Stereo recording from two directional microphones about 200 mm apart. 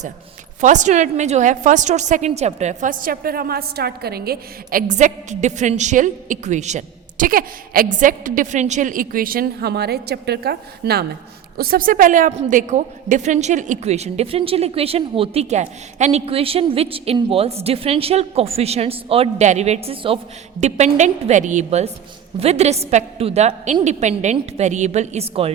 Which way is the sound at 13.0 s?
40° right (ahead or behind).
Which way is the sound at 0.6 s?
35° right (ahead or behind).